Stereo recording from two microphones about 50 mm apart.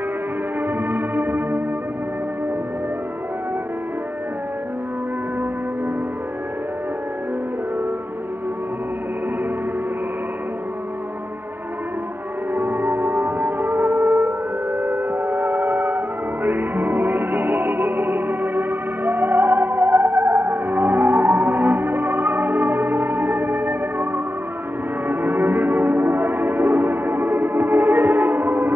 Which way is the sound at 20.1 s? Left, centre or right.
Right.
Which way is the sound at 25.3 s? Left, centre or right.
Right.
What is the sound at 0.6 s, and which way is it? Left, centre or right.
Music, right.